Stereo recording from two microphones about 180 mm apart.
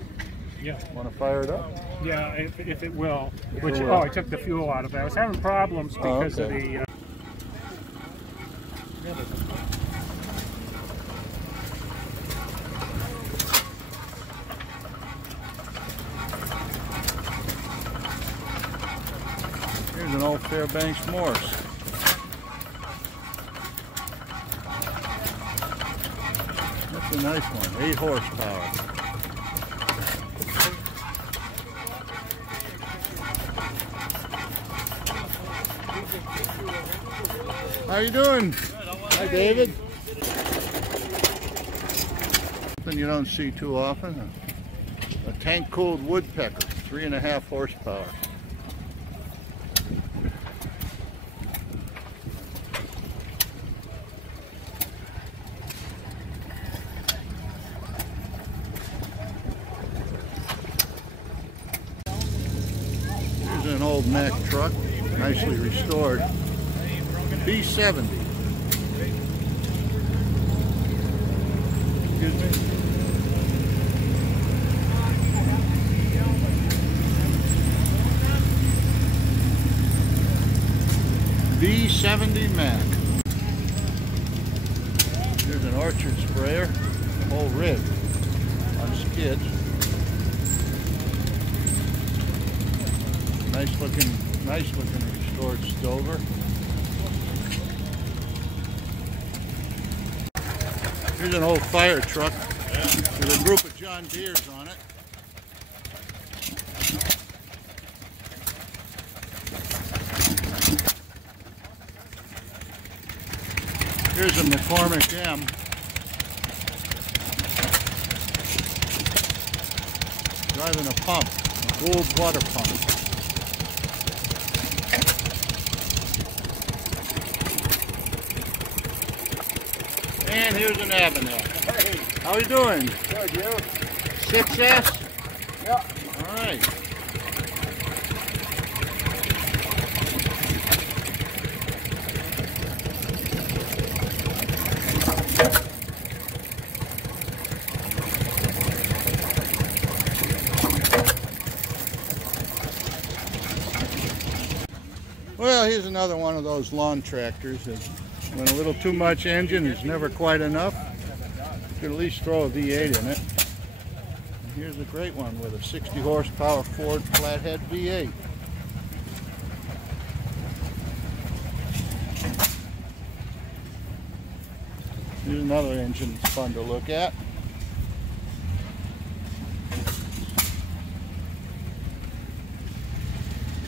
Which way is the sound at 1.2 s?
10° right (ahead or behind).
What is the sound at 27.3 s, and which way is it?
Speech, 15° right (ahead or behind).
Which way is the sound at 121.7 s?
10° right (ahead or behind).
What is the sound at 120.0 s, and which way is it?
Engine, 5° right (ahead or behind).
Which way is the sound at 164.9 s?
5° right (ahead or behind).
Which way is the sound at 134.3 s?
15° left (ahead or behind).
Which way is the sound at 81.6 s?
5° right (ahead or behind).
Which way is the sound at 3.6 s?
10° left (ahead or behind).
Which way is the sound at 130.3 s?
Centre (ahead or behind).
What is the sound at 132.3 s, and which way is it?
Speech, 10° left (ahead or behind).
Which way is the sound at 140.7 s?
85° right.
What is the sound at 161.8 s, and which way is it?
Speech, centre (ahead or behind).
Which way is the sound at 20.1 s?
15° right (ahead or behind).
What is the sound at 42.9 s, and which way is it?
Speech, 15° right (ahead or behind).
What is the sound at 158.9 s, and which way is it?
Speech, 5° right (ahead or behind).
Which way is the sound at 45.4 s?
15° right (ahead or behind).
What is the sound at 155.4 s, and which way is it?
Speech, 15° right (ahead or behind).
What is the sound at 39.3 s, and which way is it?
Speech, 40° left (ahead or behind).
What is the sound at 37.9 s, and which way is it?
Speech, 20° right (ahead or behind).